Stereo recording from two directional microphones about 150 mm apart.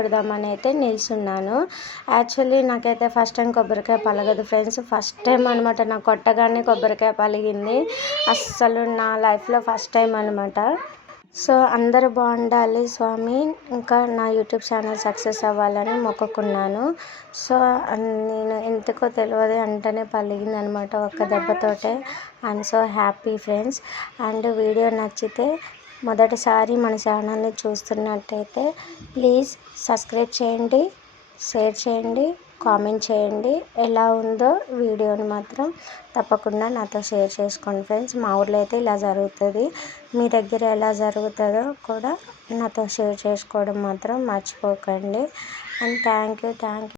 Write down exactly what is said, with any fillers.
పెడదామని అయితే నిల్చున్నాను. యాక్చువల్లీ నాకైతే ఫస్ట్ టైం కొబ్బరికాయ పలగదు ఫ్రెండ్స్, ఫస్ట్ టైం అనమాట. నాకు కొట్టగానే కొబ్బరికాయ పలిగింది, అస్సలు నా లైఫ్లో ఫస్ట్ టైం అనమాట. సో అందరూ బాగుండాలి స్వామి, ఇంకా నా యూట్యూబ్ ఛానల్ సక్సెస్ అవ్వాలని మొక్కుకున్నాను. సో నేను ఎందుకో తెలియదు వెంటనే పలిగింది అనమాట ఒక్క దెబ్బతోటే. I'm so happy friends. And video నచ్చితే మొదటిసారి మన ఛానల్ని చూస్తున్నట్టయితే ప్లీజ్ సబ్స్క్రైబ్ చేయండి, షేర్ చేయండి, కామెంట్ చేయండి. ఎలా ఉందో వీడియోని మాత్రం తప్పకుండా నాతో షేర్ చేసుకోండి ఫ్రెండ్స్. మా ఊర్లో అయితే ఇలా జరుగుతుంది, మీ దగ్గర ఎలా జరుగుతుందో కూడా నాతో షేర్ చేసుకోవడం మాత్రం మర్చిపోకండి. And thank you thank you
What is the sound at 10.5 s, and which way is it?
A woman's voice, 35° left (ahead or behind).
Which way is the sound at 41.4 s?
20° left (ahead or behind).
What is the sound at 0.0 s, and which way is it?
A woman's voice, 35° left (ahead or behind).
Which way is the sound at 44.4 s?
35° left (ahead or behind).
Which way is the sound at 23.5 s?
40° left (ahead or behind).